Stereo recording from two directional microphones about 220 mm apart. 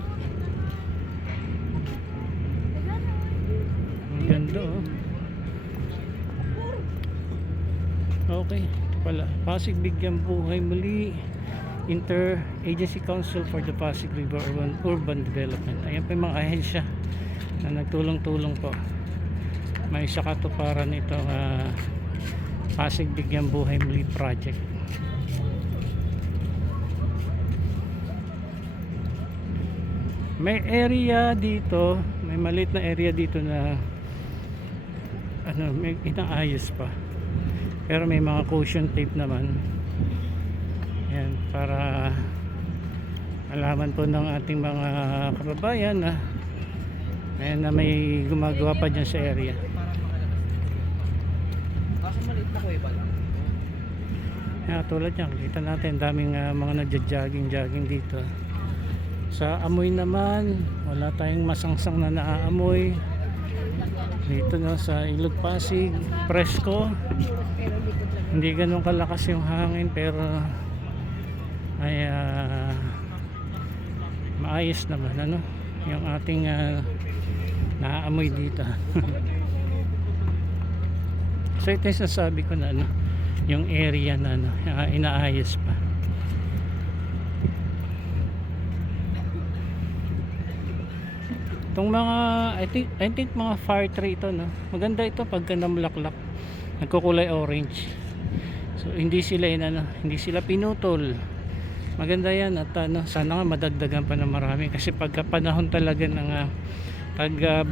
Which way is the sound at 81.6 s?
10° right (ahead or behind).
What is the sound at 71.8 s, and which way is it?
A man's voice, 10° right (ahead or behind).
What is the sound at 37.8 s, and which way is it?
Speech, 10° right (ahead or behind).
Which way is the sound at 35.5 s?
10° right (ahead or behind).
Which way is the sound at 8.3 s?
5° left (ahead or behind).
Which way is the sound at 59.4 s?
20° right (ahead or behind).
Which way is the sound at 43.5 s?
10° right (ahead or behind).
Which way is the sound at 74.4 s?
5° right (ahead or behind).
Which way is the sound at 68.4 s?
10° right (ahead or behind).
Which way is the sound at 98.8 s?
5° right (ahead or behind).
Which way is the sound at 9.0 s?
Centre (ahead or behind).